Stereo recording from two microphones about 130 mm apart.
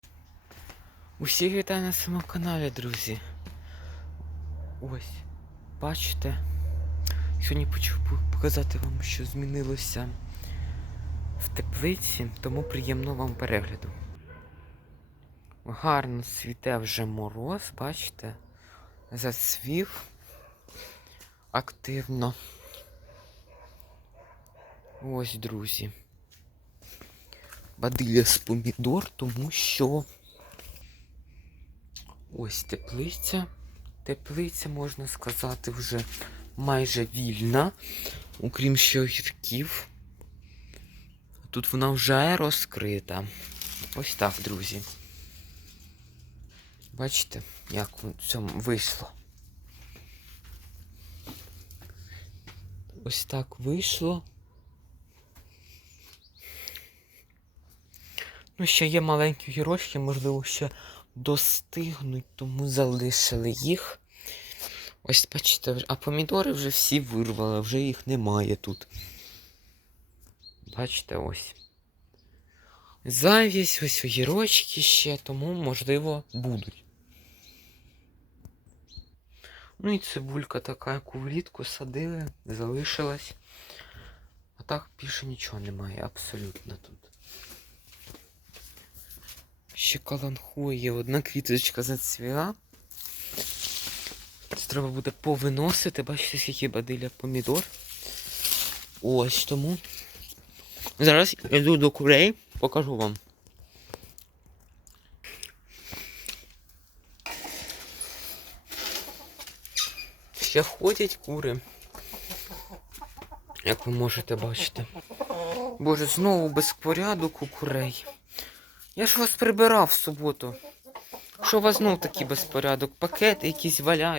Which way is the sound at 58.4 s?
50° right (ahead or behind).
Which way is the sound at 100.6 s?
35° right (ahead or behind).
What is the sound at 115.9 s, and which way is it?
Speech, 30° right (ahead or behind).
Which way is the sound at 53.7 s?
50° right (ahead or behind).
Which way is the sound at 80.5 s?
15° right (ahead or behind).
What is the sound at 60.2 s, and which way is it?
Speech, 25° right (ahead or behind).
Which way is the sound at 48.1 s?
15° right (ahead or behind).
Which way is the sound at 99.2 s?
60° right (ahead or behind).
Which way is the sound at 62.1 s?
50° right (ahead or behind).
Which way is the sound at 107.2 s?
65° right (ahead or behind).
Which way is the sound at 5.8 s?
15° right (ahead or behind).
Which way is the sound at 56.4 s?
35° right (ahead or behind).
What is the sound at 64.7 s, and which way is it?
Speech, 40° right (ahead or behind).